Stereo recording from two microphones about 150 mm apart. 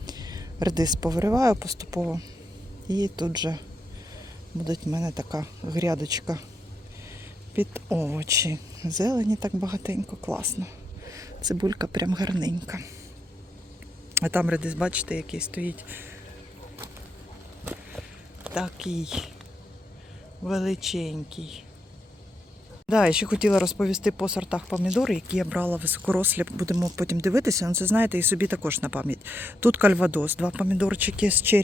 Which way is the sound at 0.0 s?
25° right (ahead or behind).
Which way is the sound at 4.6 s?
25° right (ahead or behind).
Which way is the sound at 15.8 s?
15° right (ahead or behind).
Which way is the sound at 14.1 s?
15° right (ahead or behind).